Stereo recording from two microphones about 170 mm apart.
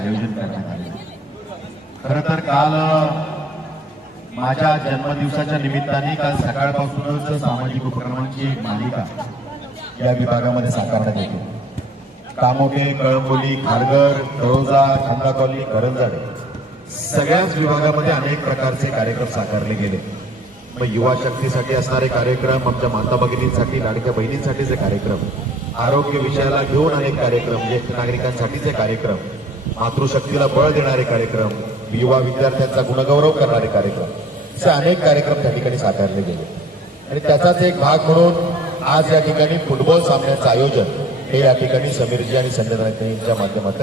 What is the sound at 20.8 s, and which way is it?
A man's voice, 25° right (ahead or behind).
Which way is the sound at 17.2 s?
30° right (ahead or behind).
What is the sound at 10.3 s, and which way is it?
A man's voice, 25° right (ahead or behind).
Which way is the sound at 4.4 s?
Centre (ahead or behind).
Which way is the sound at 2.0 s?
Centre (ahead or behind).